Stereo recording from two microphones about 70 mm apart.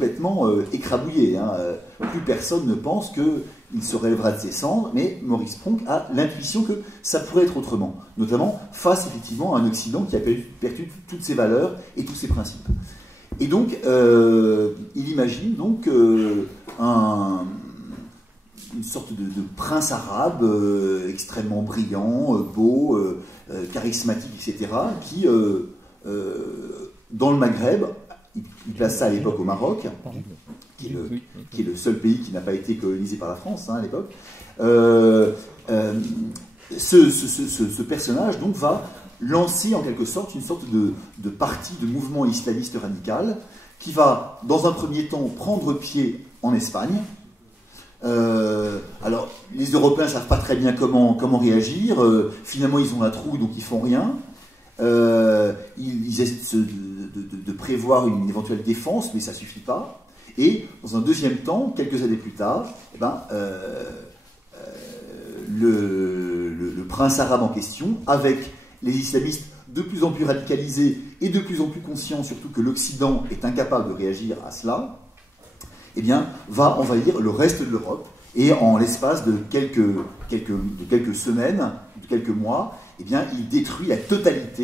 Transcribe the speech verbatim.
complètement euh, écrabouillé. Hein. Euh, plus personne ne pense qu'il se relèvera de ses cendres, mais Maurice Pronk a l'intuition que ça pourrait être autrement, notamment face effectivement à un Occident qui a perdu, perdu toutes ses valeurs et tous ses principes. Et donc, euh, il imagine donc euh, un, une sorte de, de prince arabe euh, extrêmement brillant, euh, beau, euh, euh, charismatique, et cetera, qui, euh, euh, dans le Maghreb, il place ça à l'époque au Maroc, qui est, le, qui est le seul pays qui n'a pas été colonisé par la France hein, à l'époque. Euh, euh, ce, ce, ce, ce personnage donc va lancer en quelque sorte une sorte de, de parti de mouvement islamiste radical qui va dans un premier temps prendre pied en Espagne. Euh, alors les Européens ne savent pas très bien comment, comment réagir, euh, finalement ils ont la trouille donc ils font rien. Euh, ils, ils essaient de, de, de prévoir une éventuelle défense, mais ça ne suffit pas. Et dans un deuxième temps, quelques années plus tard, eh ben, euh, euh, le, le, le prince arabe en question, avec les islamistes de plus en plus radicalisés et de plus en plus conscients, surtout que l'Occident est incapable de réagir à cela, eh bien, va envahir le reste de l'Europe. Et en l'espace de quelques, quelques, de quelques semaines, de quelques mois, eh bien, il détruit la totalité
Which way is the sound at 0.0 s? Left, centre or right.
Left.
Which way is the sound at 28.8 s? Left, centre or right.
Left.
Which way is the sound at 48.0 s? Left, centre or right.
Left.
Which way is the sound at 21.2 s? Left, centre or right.
Left.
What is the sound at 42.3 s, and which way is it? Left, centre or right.
Speech, left.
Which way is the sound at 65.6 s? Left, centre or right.
Left.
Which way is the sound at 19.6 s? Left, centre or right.
Left.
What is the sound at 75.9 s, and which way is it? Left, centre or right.
Speech, left.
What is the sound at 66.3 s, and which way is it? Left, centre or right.
Speech, left.